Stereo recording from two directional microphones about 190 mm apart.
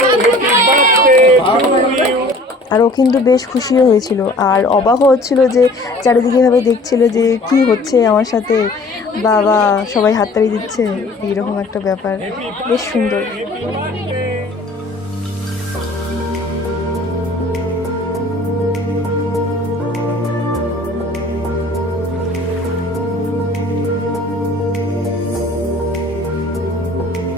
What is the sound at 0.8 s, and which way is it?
Run, 40° right (ahead or behind).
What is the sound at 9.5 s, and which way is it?
A woman's voice, 20° left (ahead or behind).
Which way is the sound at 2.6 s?
20° left (ahead or behind).